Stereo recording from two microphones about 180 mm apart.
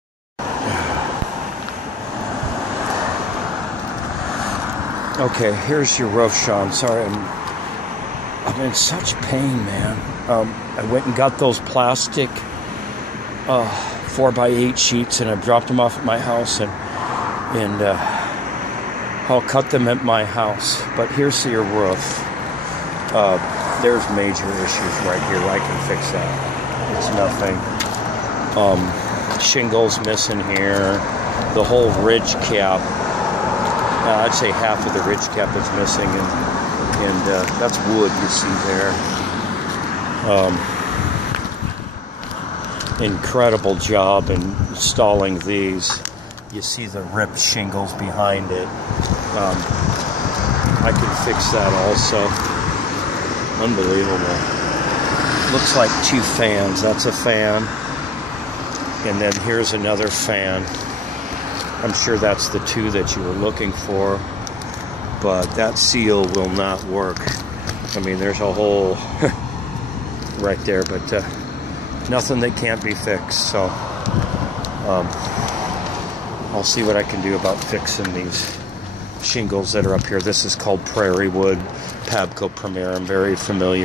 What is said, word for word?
Okay, here's your Rav Sham. Sorry, I'm, I'm in such pain, man. Um, I went and got those plastic uh, four by eight sheets, and I dropped them off at my house, and and uh, I'll cut them at my house. But here's your roof. Uh, there's major issues right here. I can fix that. It's nothing. Um, shingles missing here. The whole ridge cap. Uh, I'd say half of the ridge cap is missing, and and uh, that's wood you see there. Um, incredible job in installing these. You see the ripped shingles behind it. Um, I can fix that also. Unbelievable. Looks like two fans. That's a fan. And then here's another fan. I'm sure that's the two that you were looking for. But that seal will not work. I mean, there's a hole right there, but uh, nothing that can't be fixed. So um, I'll see what I can do about fixing these shingles that are up here. This is called Prairie Wood, Pabco Premier. I'm very familiar.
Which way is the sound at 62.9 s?
20° right (ahead or behind).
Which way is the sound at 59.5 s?
25° right (ahead or behind).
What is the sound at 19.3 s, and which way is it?
Speech, 25° right (ahead or behind).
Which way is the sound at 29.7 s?
25° right (ahead or behind).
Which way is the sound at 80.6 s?
15° right (ahead or behind).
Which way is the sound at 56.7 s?
20° right (ahead or behind).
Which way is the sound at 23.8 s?
20° right (ahead or behind).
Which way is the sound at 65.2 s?
15° right (ahead or behind).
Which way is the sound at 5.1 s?
30° right (ahead or behind).